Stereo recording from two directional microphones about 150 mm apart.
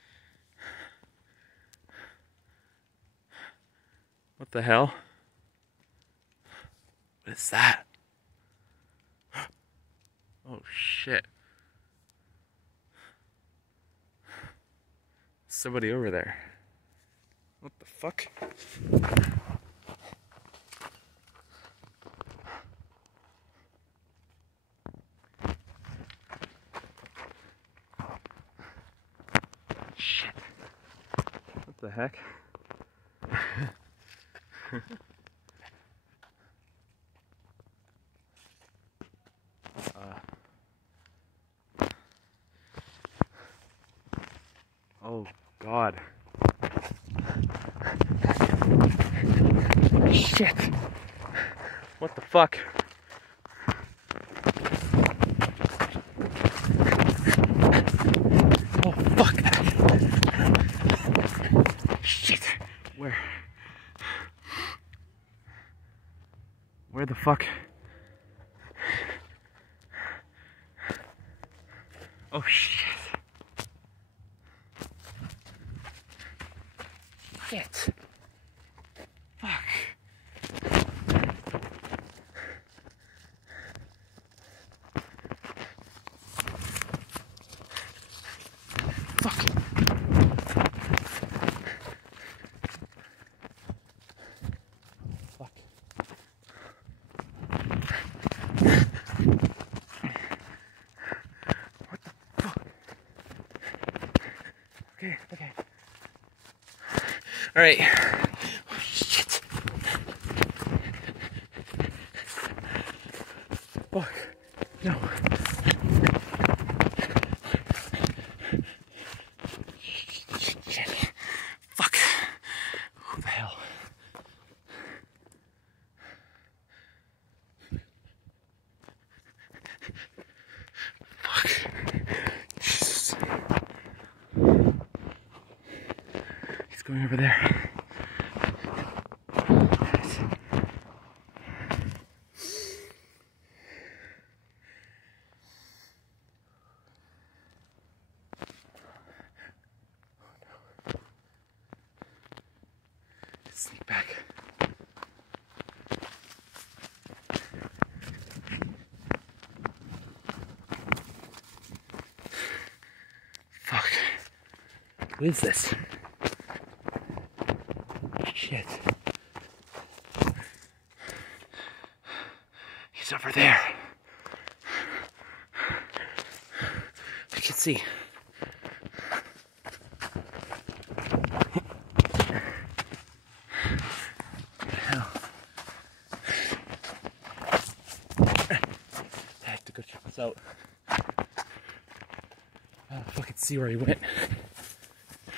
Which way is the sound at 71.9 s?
5° right (ahead or behind).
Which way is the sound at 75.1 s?
15° right (ahead or behind).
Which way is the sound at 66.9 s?
15° right (ahead or behind).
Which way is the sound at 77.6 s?
30° right (ahead or behind).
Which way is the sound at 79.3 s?
40° right (ahead or behind).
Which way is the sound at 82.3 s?
25° right (ahead or behind).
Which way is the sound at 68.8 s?
5° right (ahead or behind).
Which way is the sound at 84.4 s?
5° right (ahead or behind).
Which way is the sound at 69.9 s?
15° right (ahead or behind).